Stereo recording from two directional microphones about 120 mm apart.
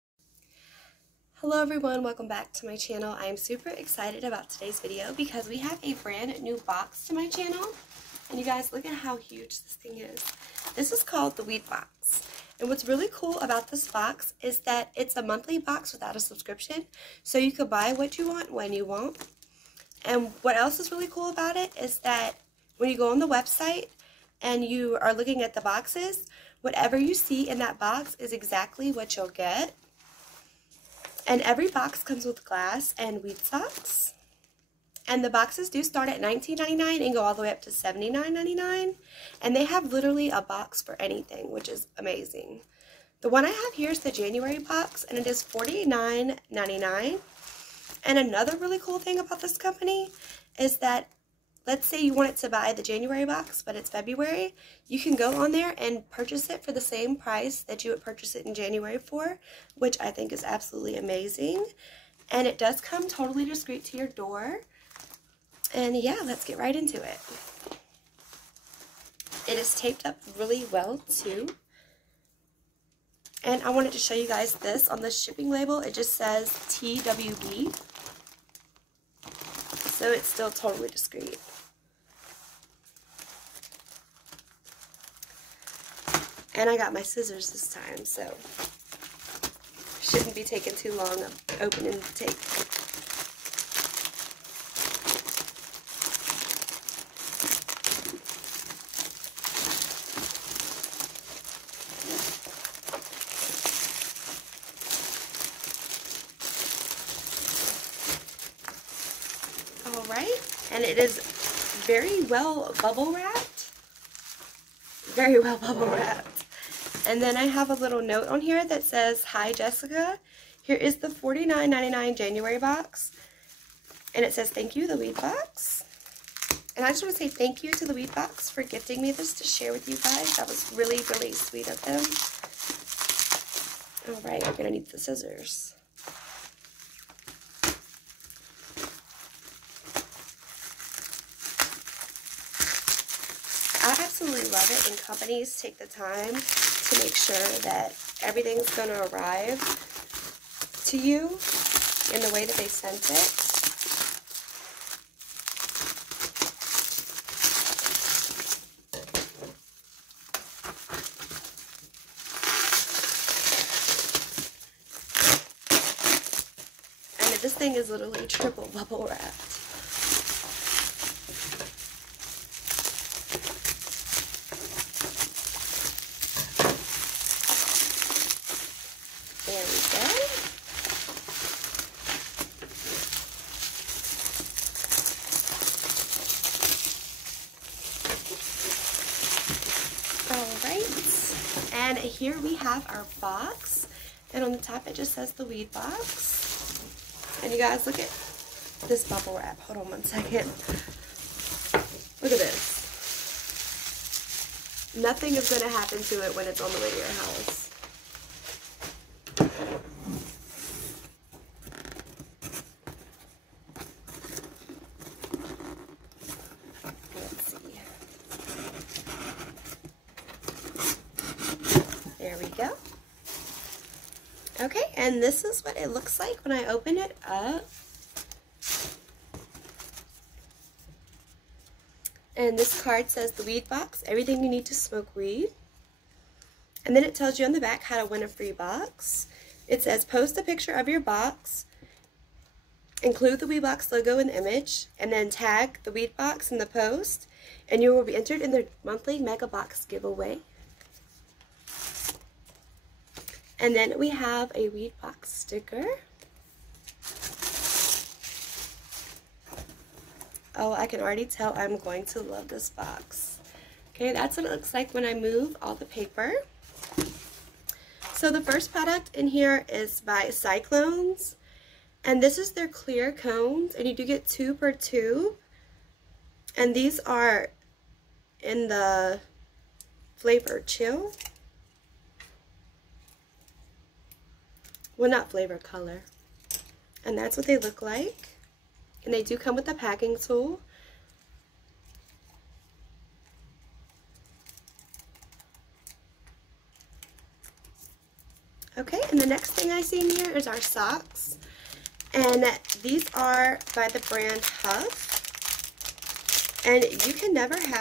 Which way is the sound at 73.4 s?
5° left (ahead or behind).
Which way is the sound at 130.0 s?
30° right (ahead or behind).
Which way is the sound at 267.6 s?
10° right (ahead or behind).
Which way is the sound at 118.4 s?
5° left (ahead or behind).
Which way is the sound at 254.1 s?
5° right (ahead or behind).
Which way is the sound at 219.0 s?
5° right (ahead or behind).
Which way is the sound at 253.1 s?
5° left (ahead or behind).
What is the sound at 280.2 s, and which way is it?
Speech, centre (ahead or behind).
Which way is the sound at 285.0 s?
5° left (ahead or behind).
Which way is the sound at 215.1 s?
10° left (ahead or behind).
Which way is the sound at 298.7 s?
Centre (ahead or behind).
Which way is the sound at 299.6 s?
Centre (ahead or behind).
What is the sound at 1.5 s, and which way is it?
Speech, centre (ahead or behind).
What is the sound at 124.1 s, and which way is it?
A woman's voice, 5° left (ahead or behind).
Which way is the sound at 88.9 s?
15° left (ahead or behind).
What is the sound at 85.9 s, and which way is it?
Crumpling, 20° left (ahead or behind).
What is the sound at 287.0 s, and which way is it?
Speech, 5° left (ahead or behind).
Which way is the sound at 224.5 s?
5° left (ahead or behind).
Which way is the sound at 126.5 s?
5° right (ahead or behind).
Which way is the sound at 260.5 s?
5° right (ahead or behind).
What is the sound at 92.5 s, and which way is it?
Crumpling, 10° left (ahead or behind).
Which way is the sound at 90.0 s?
10° left (ahead or behind).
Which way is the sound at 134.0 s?
5° right (ahead or behind).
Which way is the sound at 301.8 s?
5° right (ahead or behind).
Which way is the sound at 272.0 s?
5° left (ahead or behind).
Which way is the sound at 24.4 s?
5° right (ahead or behind).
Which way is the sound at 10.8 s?
10° left (ahead or behind).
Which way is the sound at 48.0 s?
5° left (ahead or behind).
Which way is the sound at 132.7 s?
30° right (ahead or behind).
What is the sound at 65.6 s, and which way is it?
Speech, centre (ahead or behind).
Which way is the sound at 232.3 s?
5° right (ahead or behind).